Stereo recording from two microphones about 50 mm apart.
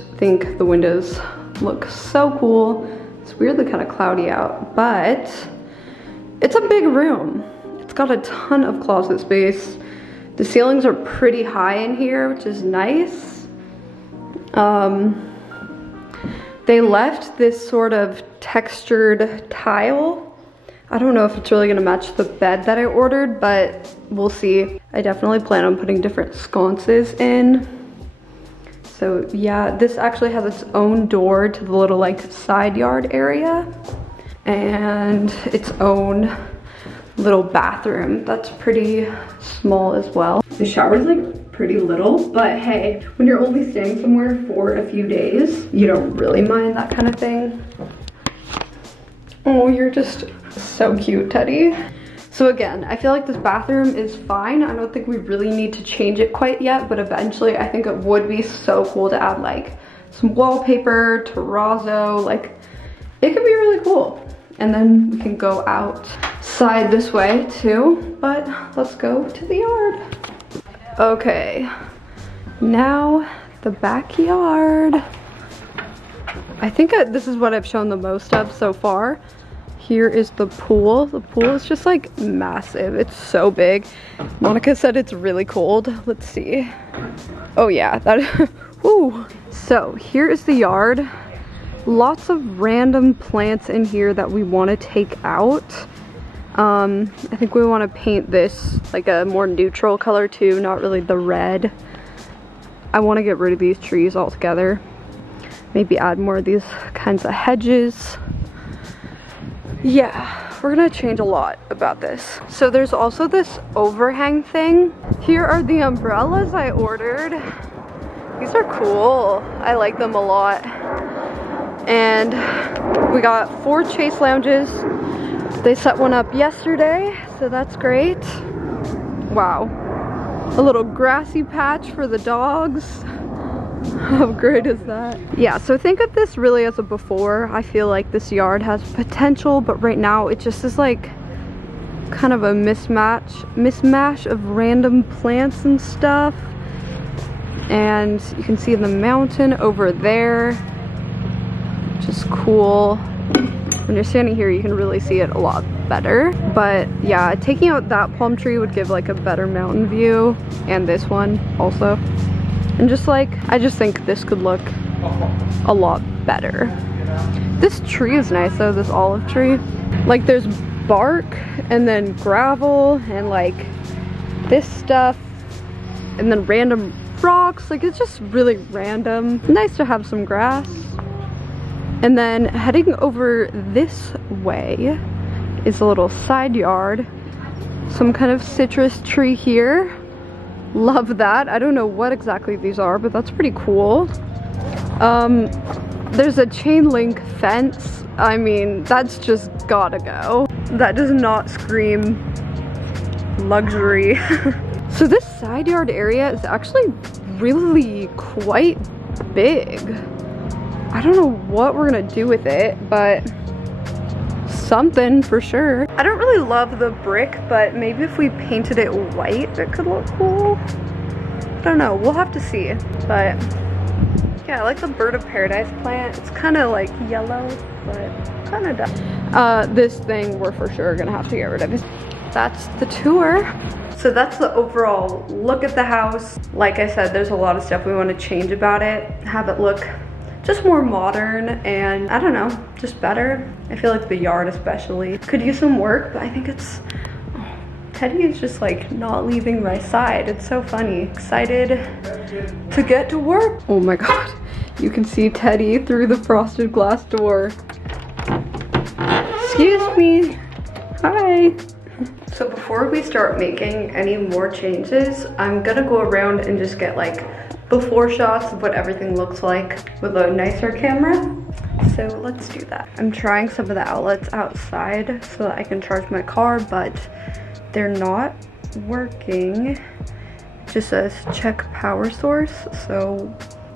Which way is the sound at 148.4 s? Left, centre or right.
Centre.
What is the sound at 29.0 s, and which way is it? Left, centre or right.
Speech, centre.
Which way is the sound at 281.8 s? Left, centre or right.
Centre.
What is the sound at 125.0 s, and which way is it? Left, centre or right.
Vehicle, left.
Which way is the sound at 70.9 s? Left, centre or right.
Centre.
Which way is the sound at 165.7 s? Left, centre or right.
Centre.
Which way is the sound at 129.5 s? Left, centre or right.
Centre.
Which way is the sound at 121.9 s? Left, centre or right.
Centre.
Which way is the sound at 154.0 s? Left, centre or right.
Centre.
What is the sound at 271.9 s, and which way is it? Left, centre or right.
Speech, centre.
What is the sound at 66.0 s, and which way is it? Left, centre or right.
Speech, left.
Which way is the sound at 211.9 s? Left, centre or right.
Centre.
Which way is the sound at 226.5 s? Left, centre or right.
Right.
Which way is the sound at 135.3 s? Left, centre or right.
Centre.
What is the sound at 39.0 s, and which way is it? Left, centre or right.
Speech, centre.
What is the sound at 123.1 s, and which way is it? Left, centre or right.
Speech, centre.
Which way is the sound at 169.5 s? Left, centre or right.
Left.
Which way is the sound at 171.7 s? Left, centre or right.
Centre.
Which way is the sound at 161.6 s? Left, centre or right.
Right.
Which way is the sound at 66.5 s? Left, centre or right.
Centre.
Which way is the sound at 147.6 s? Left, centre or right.
Left.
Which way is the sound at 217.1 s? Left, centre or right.
Right.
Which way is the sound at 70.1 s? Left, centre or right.
Left.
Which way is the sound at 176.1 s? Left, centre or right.
Left.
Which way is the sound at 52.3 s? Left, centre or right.
Centre.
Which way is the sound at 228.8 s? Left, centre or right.
Centre.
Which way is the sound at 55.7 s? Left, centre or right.
Left.